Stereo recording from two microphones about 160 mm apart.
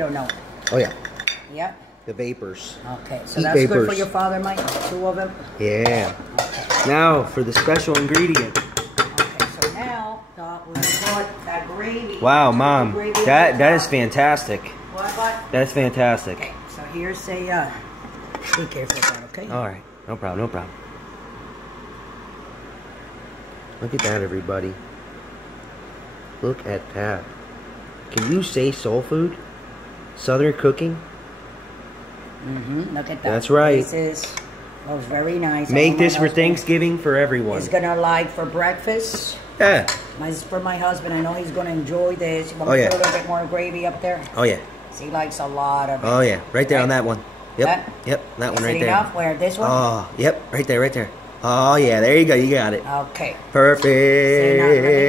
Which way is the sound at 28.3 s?
5° left (ahead or behind).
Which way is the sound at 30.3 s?
5° left (ahead or behind).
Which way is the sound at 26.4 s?
5° left (ahead or behind).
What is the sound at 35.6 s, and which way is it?
Speech, centre (ahead or behind).